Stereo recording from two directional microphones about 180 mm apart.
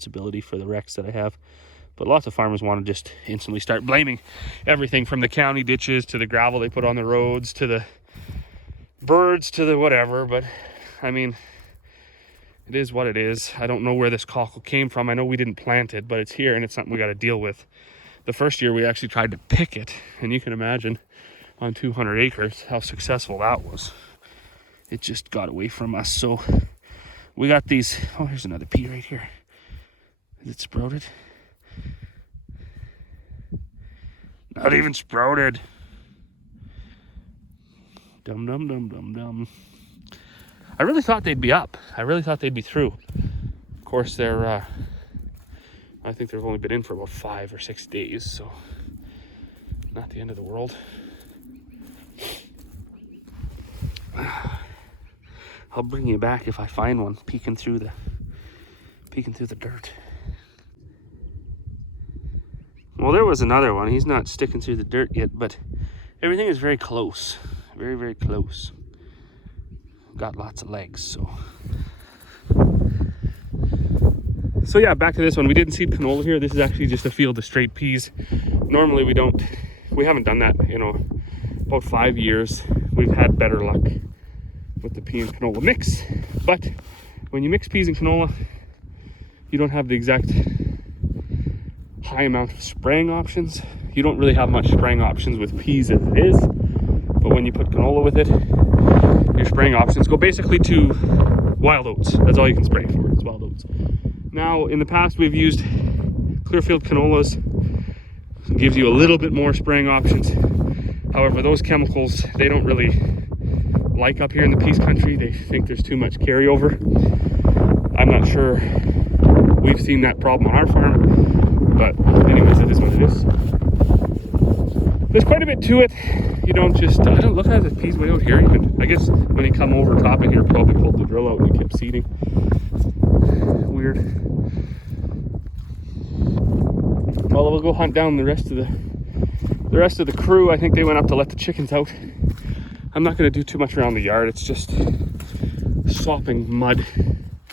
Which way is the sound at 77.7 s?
45° right (ahead or behind).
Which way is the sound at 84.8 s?
45° right (ahead or behind).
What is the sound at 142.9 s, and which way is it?
Speech, 30° right (ahead or behind).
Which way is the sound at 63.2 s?
20° right (ahead or behind).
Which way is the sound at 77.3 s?
25° right (ahead or behind).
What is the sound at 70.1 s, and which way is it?
Speech, 30° right (ahead or behind).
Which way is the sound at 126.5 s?
50° right (ahead or behind).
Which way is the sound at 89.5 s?
50° right (ahead or behind).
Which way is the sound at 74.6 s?
15° right (ahead or behind).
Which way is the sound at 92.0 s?
50° right (ahead or behind).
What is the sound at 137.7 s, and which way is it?
Speech, 50° right (ahead or behind).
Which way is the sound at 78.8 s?
40° right (ahead or behind).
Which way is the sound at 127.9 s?
30° right (ahead or behind).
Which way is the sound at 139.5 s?
50° right (ahead or behind).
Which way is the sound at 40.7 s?
20° right (ahead or behind).